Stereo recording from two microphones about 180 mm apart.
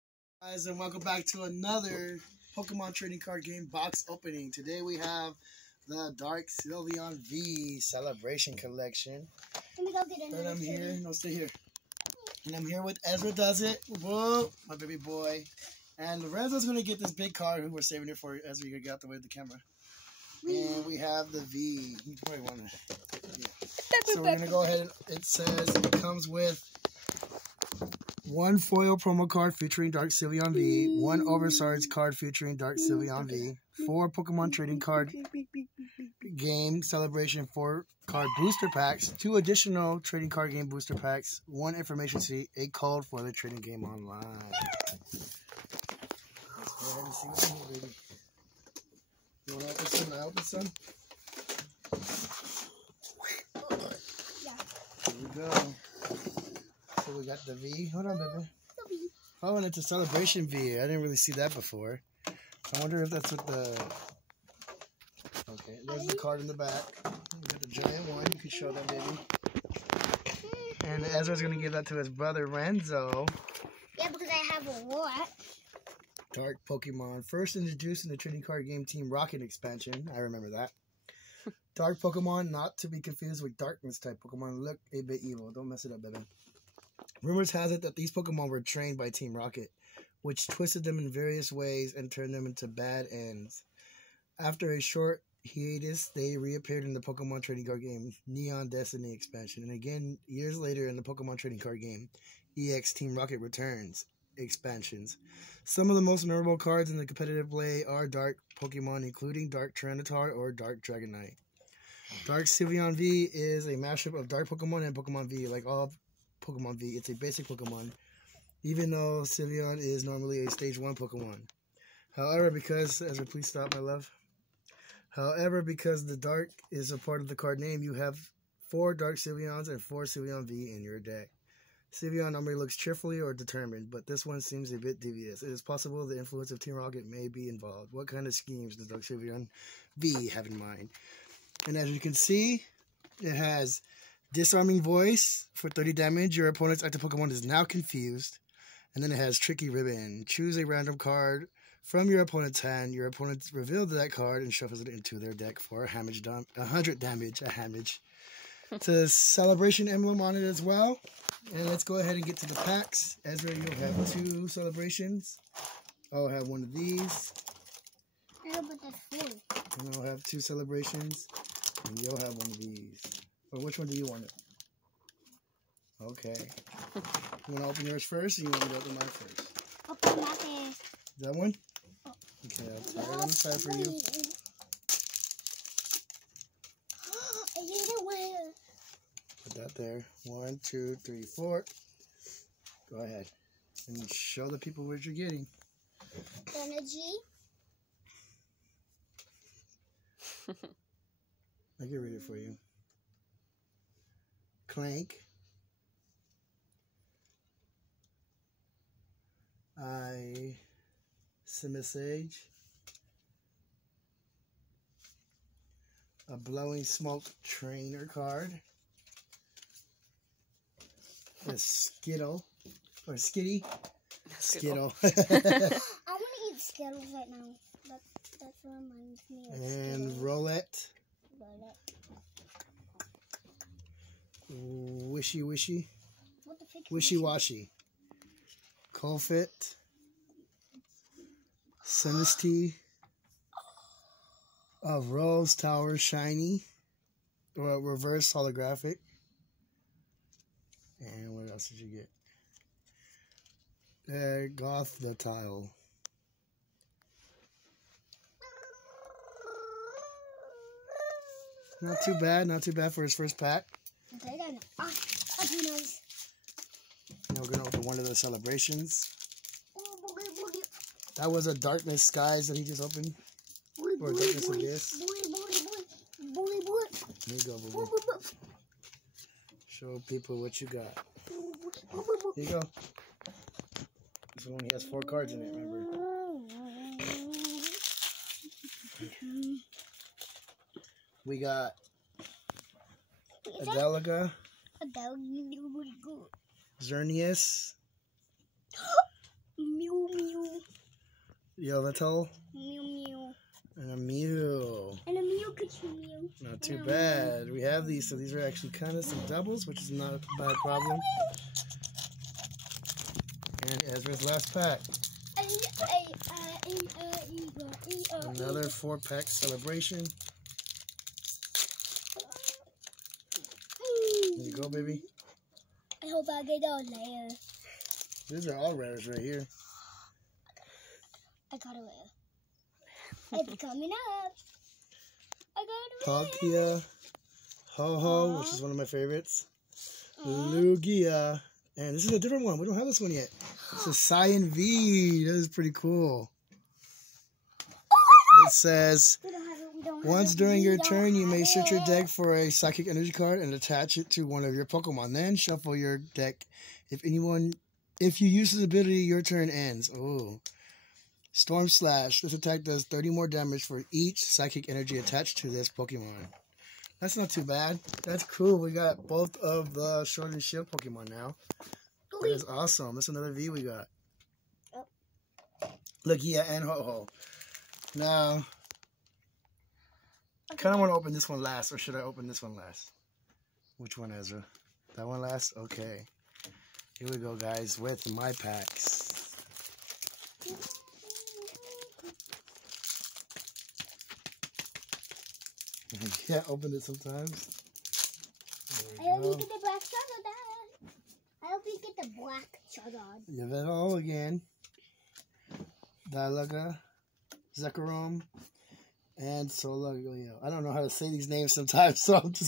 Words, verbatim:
Guys, and welcome back to another Pokemon trading card game box opening. Today we have the Dark Sylveon V Celebration Collection. Let me go get it. And I'm here. No, stay here. And I'm here with Ezra Does It. Whoa, my baby boy. And Lorenzo's going to get this big card who we're saving it for. Ezra, you got to get out the way of the camera. And we have the V. You probably want to. Yeah. So we're going to go ahead and it says it comes with one foil promo card featuring Dark Sylveon V, one Overcharge card featuring Dark Sylveon V, four Pokemon trading card game celebration four card booster packs, two additional trading card game booster packs, one information sheet, a code for the trading game online. Let's go ahead and see what's in here, baby. You want to open some? Can I open some? Yeah. Here we go. So we got the V. Hold on, baby. Oh, and it's a celebration V. I didn't really see that before. I wonder if that's what the... Okay, there's the card in the back. We got the giant one. You can show that, baby. And Ezra's going to give that to his brother, Renzo. Yeah, because I have a lot. Dark Pokemon. First introduced in the trading card game Team Rocket expansion. I remember that. Dark Pokemon, not to be confused with Darkness type Pokemon. Look a bit evil. Don't mess it up, baby. Rumors has it that these Pokemon were trained by Team Rocket, which twisted them in various ways and turned them into bad ends. After a short hiatus, they reappeared in the Pokemon trading card game Neon Destiny expansion. And again, years later in the Pokemon trading card game E X Team Rocket Returns expansions. Some of the most memorable cards in the competitive play are Dark Pokemon, including Dark Tyranitar or Dark Dragonite. Dark Sylveon V is a mashup of Dark Pokemon and Pokemon V, like all Pokemon V. It's a basic Pokemon, even though Sylveon is normally a stage one Pokemon. However, because, Ezra, please stop, my love. However, because the Dark is a part of the card name, you have four Dark Sylveons and four Sylveon V in your deck. Sylveon normally looks cheerfully or determined, but this one seems a bit devious. It is possible the influence of Team Rocket may be involved. What kind of schemes does Dark Sylveon V have in mind? And as you can see, it has Disarming Voice for thirty damage. Your opponent's active Pokemon is now confused. And then it has Tricky Ribbon. Choose a random card from your opponent's hand. Your opponent reveals that card and shuffles it into their deck for a one hundred damage. A hamage. It's a celebration emblem on it as well. And let's go ahead and get to the packs. Ezra, you'll have two celebrations. I'll have one of these. Yeah, but that's full. And I'll have two celebrations. And you'll have one of these. Or which one do you want it? Okay. You want to open yours first, or you want me to open mine first? Open mine first. That one? Okay, I'll tie it on the side for you. I need a wire. Put that there. One, two, three, four. Go ahead. And show the people what you're getting. Energy. I can read it for you. Clank, I se message. A blowing smoke trainer card. A Skittle. Or Skitty. Skittle. Skittle. I want to eat Skittles right now. That, that reminds me of And Skittles. Roulette. Roulette. Wishy Wishy. What the fuck? Wishy Washy. Colfit. Sinistea. Uh, Rose Tower Shiny. Or reverse holographic. And what else did you get? Uh, Goth the Tile. Not too bad, not too bad for his first pack. Okay, then. Ah, that'd be nice. Now we're gonna open one of those celebrations. That was a Darkness Skies that he just opened. Or Darkness Abyss. Here you go, boo boo. Show people what you got. Here you go. This one has four cards in it, remember? We got Adelica, Xerneas, Mew Mew, Yveltal, Mew Mew, and a Mew. And a Mew Mew. Not too bad. We have these, so these are actually kind of some doubles, which is not a bad problem. And Ezra's last pack. Another four pack celebration. Here you go, baby. I hope I get all rare. These are all rares right here. I got a rare. It's coming up. I got a rare. Palkia, Ho-Ho, which is one of my favorites. Aww. Lugia. And this is a different one. We don't have this one yet. It's a Cyan V. That is pretty cool. It says, once during your turn, you may search your deck for a Psychic Energy card and attach it to one of your Pokemon. Then shuffle your deck. If anyone, if you use this ability, your turn ends. Oh. Storm Slash. This attack does thirty more damage for each Psychic Energy attached to this Pokemon. That's not too bad. That's cool. We got both of the Sword and Shield Pokemon now. That is awesome. That's another V we got. Oh. Lugia and Ho-Ho. Now, I kind of want to open this one last, or should I open this one last? Which one, Ezra? That one last? Okay. Here we go, guys, with my packs. You can't open it sometimes. I hope you get the black Charizard. I hope you get the black Charizard. Give it all again. Dialga, Zekrom, and Solgaleo. I don't know how to say these names sometimes, so I'm just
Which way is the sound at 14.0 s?
Centre (ahead or behind).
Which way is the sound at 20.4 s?
10° right (ahead or behind).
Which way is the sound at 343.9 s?
60° left (ahead or behind).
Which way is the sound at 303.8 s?
40° left (ahead or behind).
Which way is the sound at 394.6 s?
50° left (ahead or behind).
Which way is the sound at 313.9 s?
50° left (ahead or behind).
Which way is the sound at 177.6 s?
45° left (ahead or behind).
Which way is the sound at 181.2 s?
50° left (ahead or behind).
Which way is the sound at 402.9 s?
25° left (ahead or behind).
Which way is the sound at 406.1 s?
25° left (ahead or behind).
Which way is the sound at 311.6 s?
35° right (ahead or behind).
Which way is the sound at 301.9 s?
40° left (ahead or behind).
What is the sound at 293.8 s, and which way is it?
Speech, 40° left (ahead or behind).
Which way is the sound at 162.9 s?
65° left (ahead or behind).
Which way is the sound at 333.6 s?
15° right (ahead or behind).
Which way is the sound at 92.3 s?
45° left (ahead or behind).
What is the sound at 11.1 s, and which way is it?
Speech, 30° right (ahead or behind).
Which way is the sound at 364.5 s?
50° left (ahead or behind).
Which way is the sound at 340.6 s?
35° left (ahead or behind).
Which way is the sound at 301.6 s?
45° left (ahead or behind).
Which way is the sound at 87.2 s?
45° left (ahead or behind).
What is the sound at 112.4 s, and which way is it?
Speech, 80° left.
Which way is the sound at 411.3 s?
25° left (ahead or behind).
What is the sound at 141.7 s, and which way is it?
Speech, 40° left (ahead or behind).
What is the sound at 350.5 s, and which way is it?
Speech, 50° left (ahead or behind).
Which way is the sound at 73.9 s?
60° right (ahead or behind).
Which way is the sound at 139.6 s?
90° left.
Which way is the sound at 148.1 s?
50° left (ahead or behind).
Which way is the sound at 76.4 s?
60° left (ahead or behind).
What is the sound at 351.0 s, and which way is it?
Speech, 35° left (ahead or behind).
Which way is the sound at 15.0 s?
15° right (ahead or behind).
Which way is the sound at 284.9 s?
35° left (ahead or behind).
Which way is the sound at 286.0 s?
Centre (ahead or behind).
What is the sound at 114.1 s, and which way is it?
Speech, 55° left (ahead or behind).